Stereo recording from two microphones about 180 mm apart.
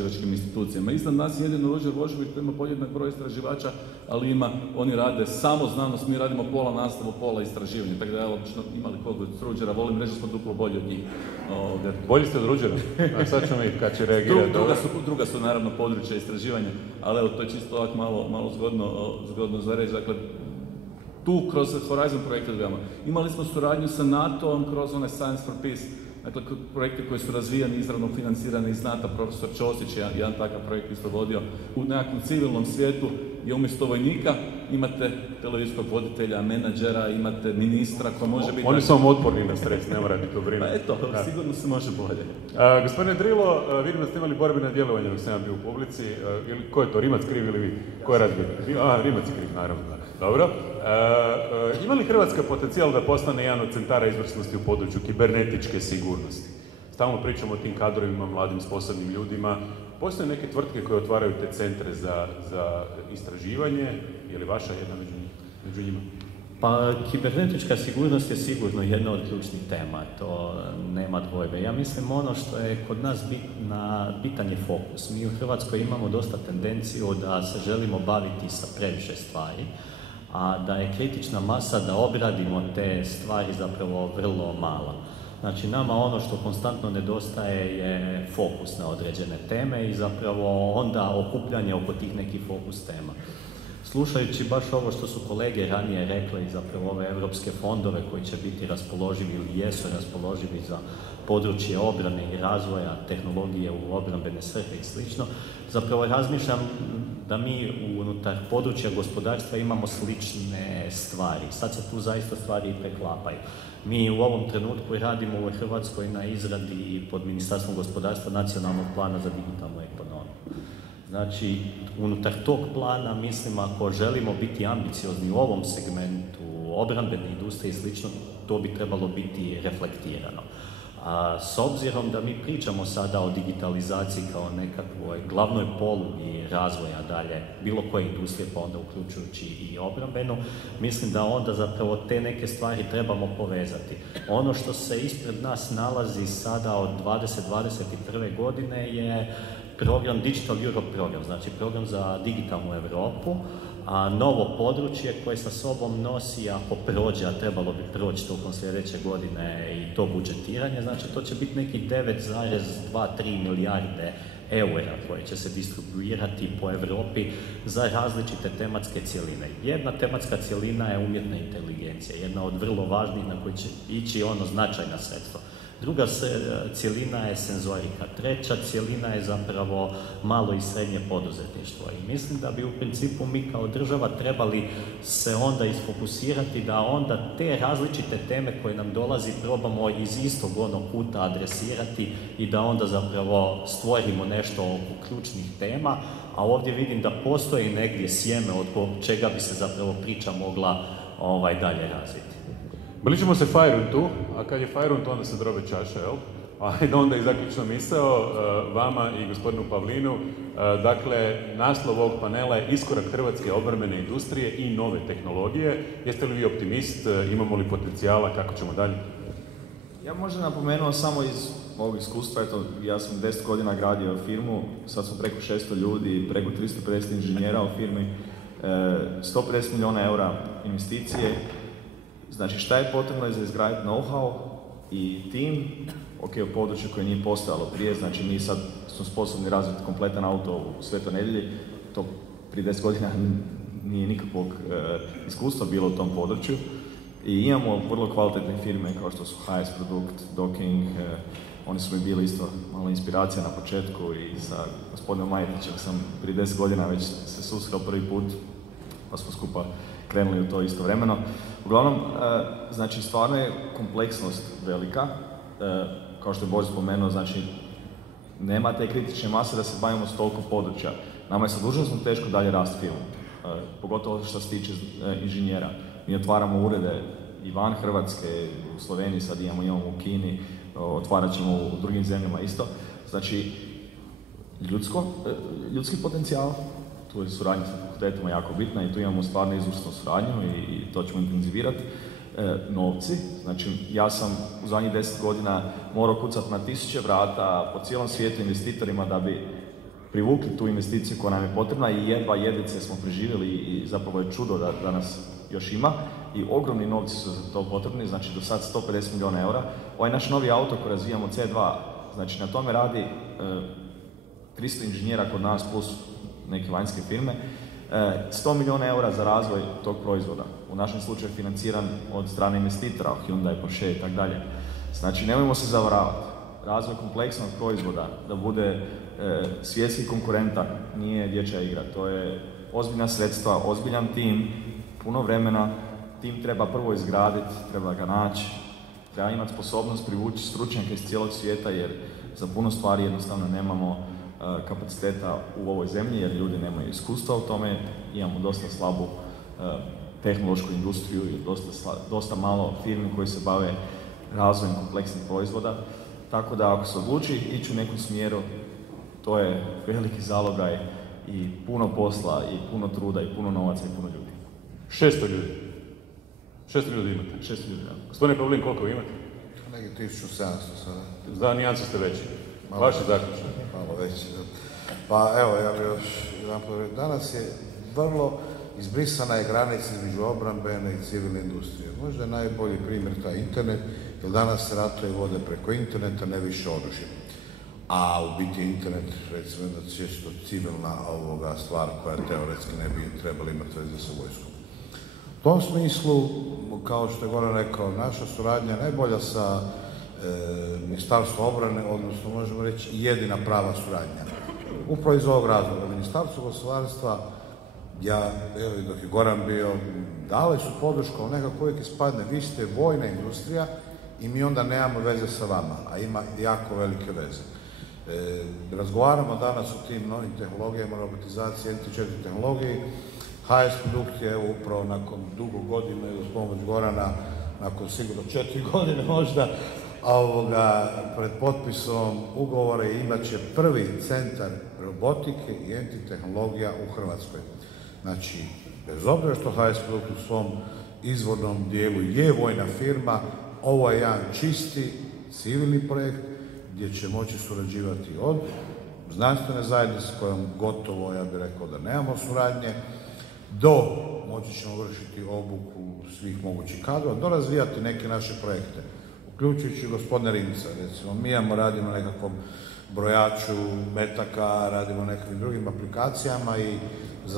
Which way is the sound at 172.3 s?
30° left (ahead or behind).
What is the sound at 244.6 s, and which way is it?
A man's voice, 25° left (ahead or behind).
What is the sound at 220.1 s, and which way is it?
A man's voice, 35° left (ahead or behind).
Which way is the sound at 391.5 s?
30° left (ahead or behind).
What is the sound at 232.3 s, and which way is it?
A man's voice, 25° left (ahead or behind).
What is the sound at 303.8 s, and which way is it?
A man's voice, 30° left (ahead or behind).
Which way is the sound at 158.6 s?
35° left (ahead or behind).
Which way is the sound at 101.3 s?
25° left (ahead or behind).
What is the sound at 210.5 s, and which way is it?
A man's voice, 30° left (ahead or behind).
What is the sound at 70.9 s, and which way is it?
A man's voice, 30° left (ahead or behind).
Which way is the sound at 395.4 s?
25° left (ahead or behind).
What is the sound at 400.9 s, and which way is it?
A man's voice, 30° left (ahead or behind).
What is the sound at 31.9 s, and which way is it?
A man's voice, 25° left (ahead or behind).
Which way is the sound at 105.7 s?
30° left (ahead or behind).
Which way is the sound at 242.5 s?
25° left (ahead or behind).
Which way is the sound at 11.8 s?
25° left (ahead or behind).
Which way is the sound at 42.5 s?
30° left (ahead or behind).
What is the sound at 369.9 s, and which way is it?
A man's voice, 30° left (ahead or behind).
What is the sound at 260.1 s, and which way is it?
A man's voice, 30° left (ahead or behind).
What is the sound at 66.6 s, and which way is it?
A man's voice, 30° left (ahead or behind).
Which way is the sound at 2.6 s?
30° left (ahead or behind).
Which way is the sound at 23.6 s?
30° left (ahead or behind).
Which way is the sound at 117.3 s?
25° left (ahead or behind).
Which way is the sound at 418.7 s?
35° left (ahead or behind).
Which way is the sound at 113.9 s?
25° left (ahead or behind).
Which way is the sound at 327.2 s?
25° left (ahead or behind).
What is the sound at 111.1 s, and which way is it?
Speech, 30° left (ahead or behind).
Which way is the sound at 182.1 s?
30° left (ahead or behind).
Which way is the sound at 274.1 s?
25° left (ahead or behind).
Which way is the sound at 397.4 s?
30° left (ahead or behind).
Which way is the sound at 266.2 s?
25° left (ahead or behind).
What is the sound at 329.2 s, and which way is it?
A man's voice, 25° left (ahead or behind).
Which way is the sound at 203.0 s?
25° left (ahead or behind).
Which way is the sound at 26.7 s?
30° left (ahead or behind).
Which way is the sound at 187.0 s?
25° left (ahead or behind).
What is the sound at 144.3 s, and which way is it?
A man's voice, 25° left (ahead or behind).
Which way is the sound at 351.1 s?
30° left (ahead or behind).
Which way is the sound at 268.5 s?
25° left (ahead or behind).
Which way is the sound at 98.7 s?
25° left (ahead or behind).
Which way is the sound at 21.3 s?
30° left (ahead or behind).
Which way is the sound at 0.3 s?
25° left (ahead or behind).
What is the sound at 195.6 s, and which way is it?
A man's voice, 30° left (ahead or behind).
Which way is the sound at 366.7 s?
30° left (ahead or behind).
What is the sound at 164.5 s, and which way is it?
A man's voice, 35° left (ahead or behind).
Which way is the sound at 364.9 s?
25° left (ahead or behind).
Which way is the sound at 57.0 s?
25° left (ahead or behind).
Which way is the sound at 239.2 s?
25° left (ahead or behind).